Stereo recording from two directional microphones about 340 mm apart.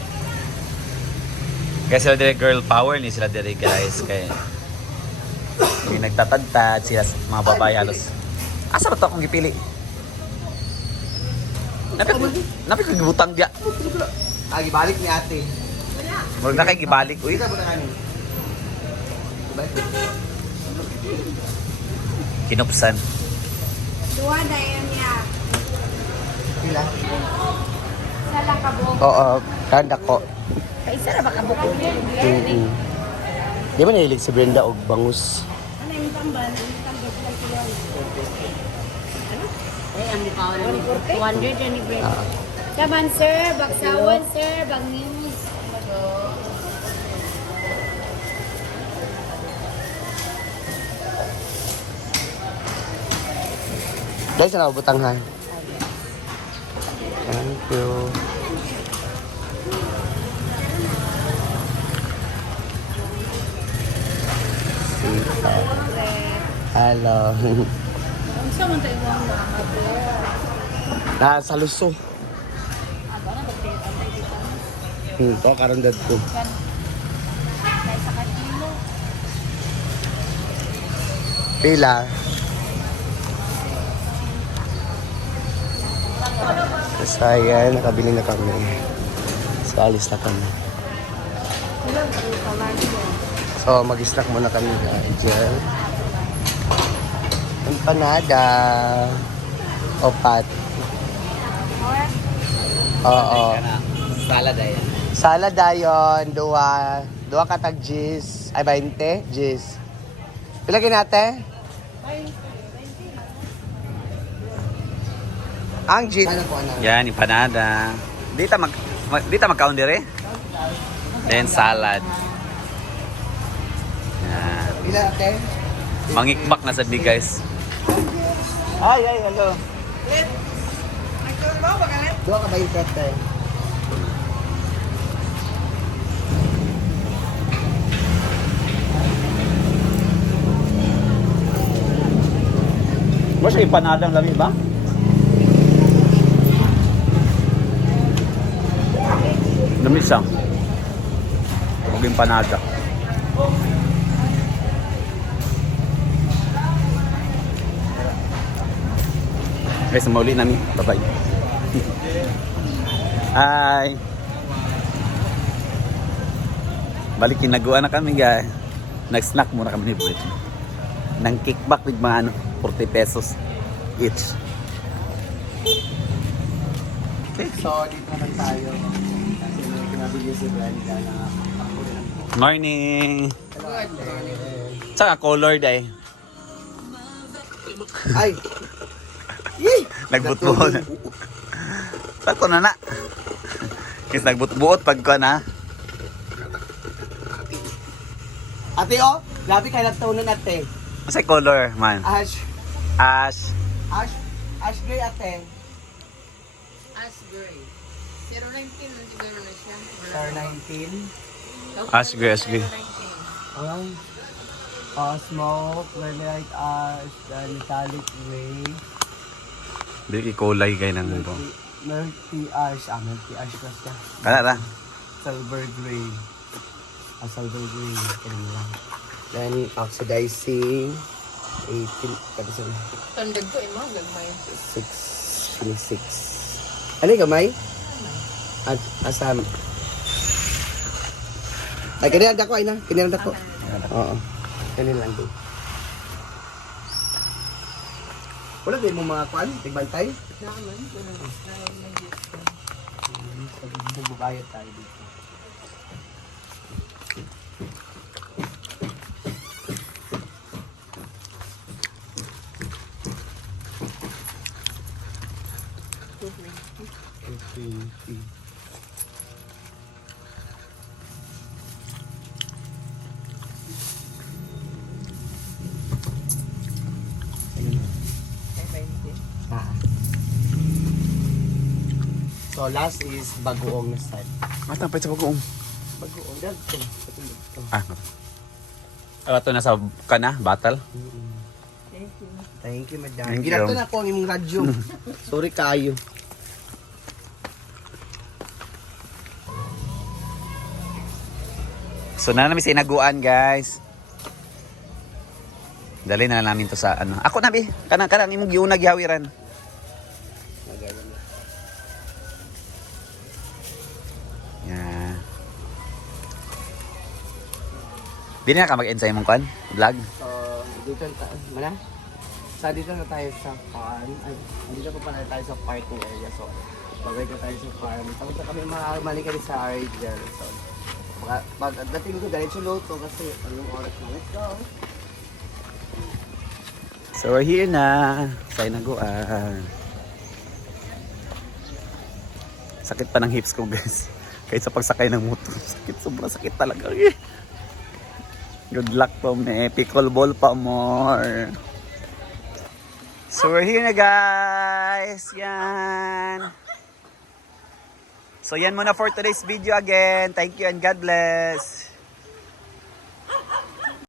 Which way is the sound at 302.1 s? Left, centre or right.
Centre.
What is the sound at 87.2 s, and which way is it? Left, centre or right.
Speech, centre.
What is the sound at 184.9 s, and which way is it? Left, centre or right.
Speech, centre.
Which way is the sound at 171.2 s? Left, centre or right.
Centre.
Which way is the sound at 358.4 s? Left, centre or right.
Centre.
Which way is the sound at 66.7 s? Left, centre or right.
Centre.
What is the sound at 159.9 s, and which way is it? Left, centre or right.
Speech, centre.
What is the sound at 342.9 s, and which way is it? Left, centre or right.
A man's voice, centre.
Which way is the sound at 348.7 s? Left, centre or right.
Centre.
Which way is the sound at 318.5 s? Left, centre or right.
Centre.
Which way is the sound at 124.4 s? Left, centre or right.
Centre.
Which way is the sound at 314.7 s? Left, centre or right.
Centre.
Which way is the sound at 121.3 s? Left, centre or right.
Centre.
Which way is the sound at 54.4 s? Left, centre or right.
Centre.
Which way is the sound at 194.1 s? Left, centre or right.
Centre.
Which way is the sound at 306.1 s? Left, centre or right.
Centre.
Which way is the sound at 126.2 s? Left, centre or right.
Centre.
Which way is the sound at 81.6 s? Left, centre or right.
Centre.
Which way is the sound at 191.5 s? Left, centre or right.
Centre.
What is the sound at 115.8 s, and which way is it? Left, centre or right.
A man's voice, centre.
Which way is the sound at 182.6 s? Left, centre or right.
Left.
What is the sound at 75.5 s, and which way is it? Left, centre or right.
Speech, right.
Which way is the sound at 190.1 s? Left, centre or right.
Centre.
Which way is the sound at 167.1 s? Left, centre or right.
Centre.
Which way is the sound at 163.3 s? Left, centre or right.
Centre.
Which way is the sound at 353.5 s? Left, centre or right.
Centre.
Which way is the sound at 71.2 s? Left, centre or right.
Centre.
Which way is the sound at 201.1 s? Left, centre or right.
Centre.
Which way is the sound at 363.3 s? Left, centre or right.
Centre.